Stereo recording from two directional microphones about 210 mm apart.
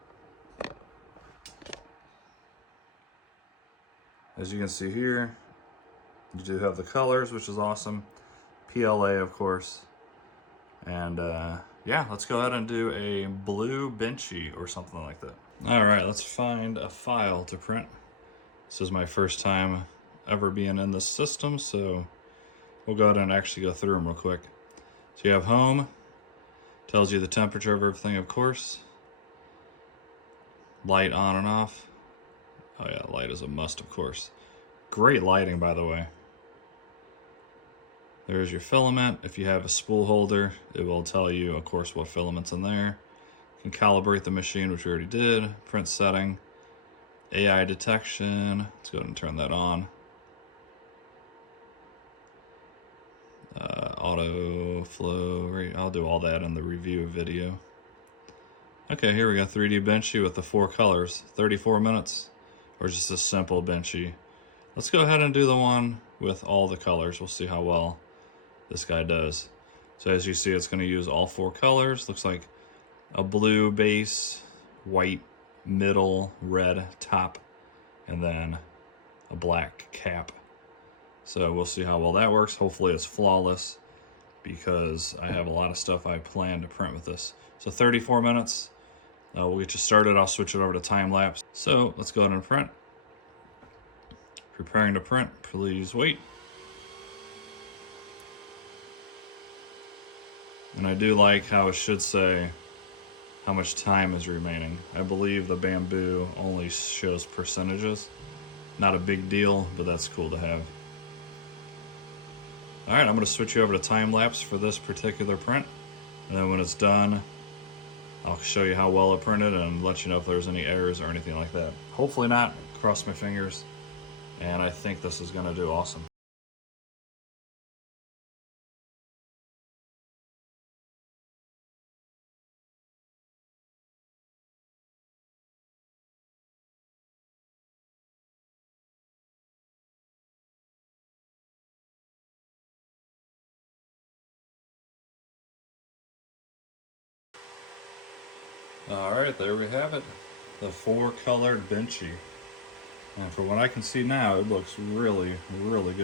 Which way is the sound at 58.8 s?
35° left (ahead or behind).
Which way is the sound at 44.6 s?
35° left (ahead or behind).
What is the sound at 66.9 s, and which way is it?
Speech, 35° left (ahead or behind).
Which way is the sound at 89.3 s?
40° left (ahead or behind).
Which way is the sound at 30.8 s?
35° left (ahead or behind).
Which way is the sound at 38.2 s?
40° left (ahead or behind).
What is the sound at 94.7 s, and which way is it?
Speech, 40° left (ahead or behind).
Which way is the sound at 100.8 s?
40° left (ahead or behind).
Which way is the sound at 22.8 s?
35° left (ahead or behind).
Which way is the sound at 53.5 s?
35° left (ahead or behind).